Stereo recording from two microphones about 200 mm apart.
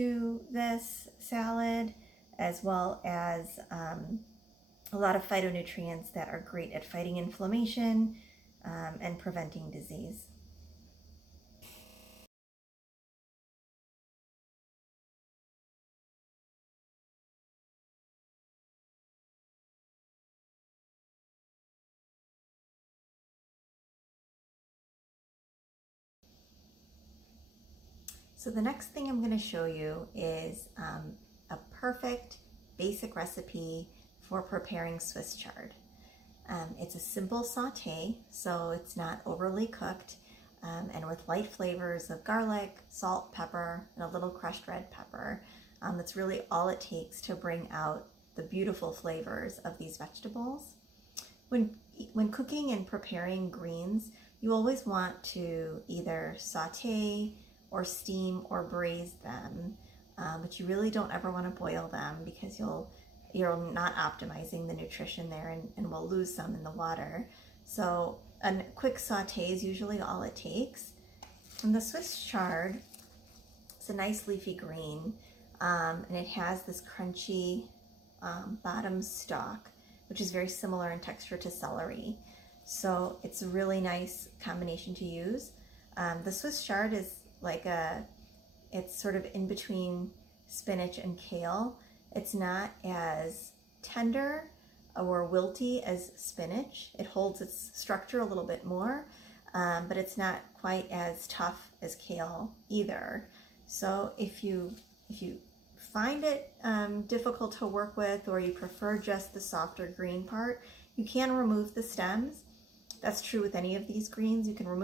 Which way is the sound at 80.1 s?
15° right (ahead or behind).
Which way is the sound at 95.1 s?
15° right (ahead or behind).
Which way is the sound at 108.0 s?
15° right (ahead or behind).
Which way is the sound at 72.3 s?
Centre (ahead or behind).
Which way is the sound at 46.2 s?
5° right (ahead or behind).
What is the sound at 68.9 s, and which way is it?
A woman's voice, 15° right (ahead or behind).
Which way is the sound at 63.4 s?
10° right (ahead or behind).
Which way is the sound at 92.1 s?
15° right (ahead or behind).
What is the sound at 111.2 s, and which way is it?
Speech, centre (ahead or behind).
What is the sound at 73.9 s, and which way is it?
A woman's voice, 15° right (ahead or behind).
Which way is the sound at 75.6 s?
15° right (ahead or behind).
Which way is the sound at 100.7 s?
15° right (ahead or behind).